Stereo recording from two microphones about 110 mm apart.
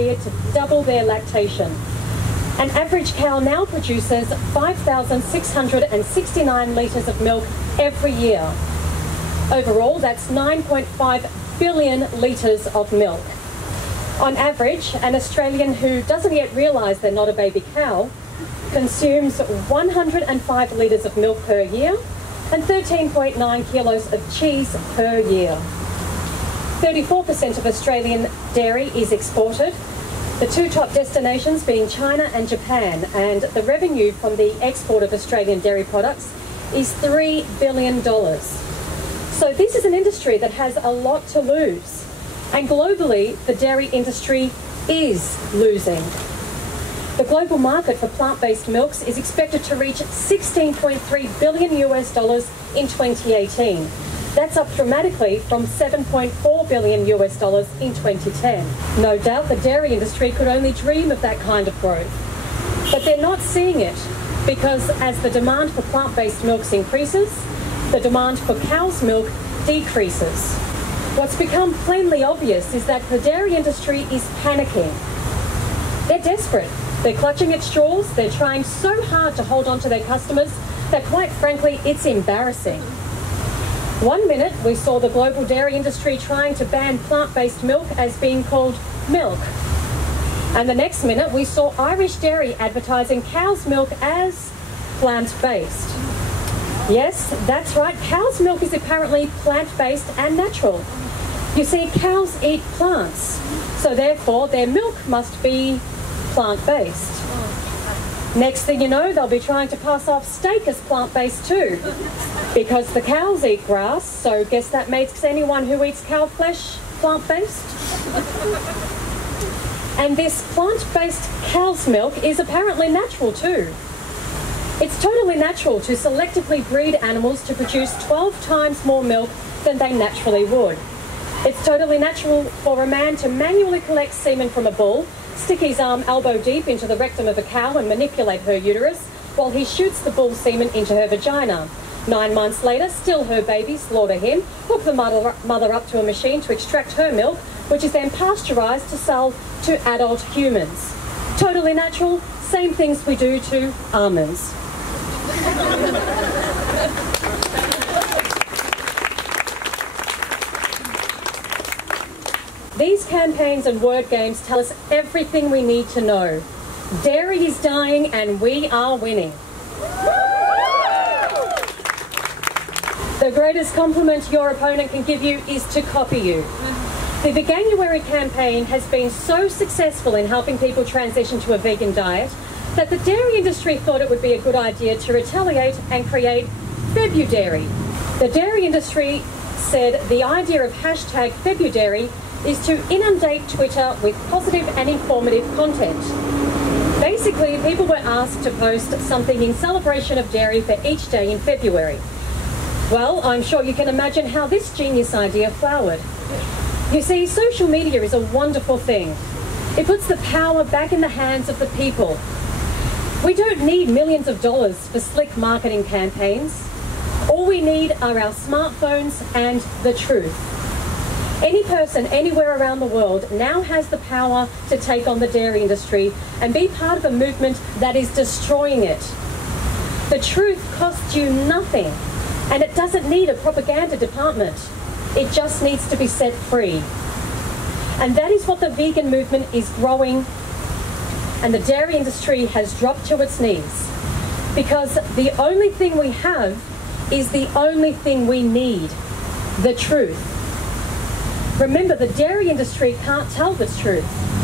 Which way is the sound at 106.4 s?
45° left (ahead or behind).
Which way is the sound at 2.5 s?
45° left (ahead or behind).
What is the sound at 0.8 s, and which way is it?
Speech, 45° left (ahead or behind).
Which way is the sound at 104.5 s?
45° left (ahead or behind).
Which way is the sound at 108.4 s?
45° left (ahead or behind).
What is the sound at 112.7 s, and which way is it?
Speech, 45° left (ahead or behind).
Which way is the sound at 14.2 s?
40° left (ahead or behind).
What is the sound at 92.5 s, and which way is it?
Speech, 50° left (ahead or behind).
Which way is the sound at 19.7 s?
45° left (ahead or behind).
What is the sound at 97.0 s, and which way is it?
Speech, 50° left (ahead or behind).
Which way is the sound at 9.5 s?
45° left (ahead or behind).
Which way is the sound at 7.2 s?
40° left (ahead or behind).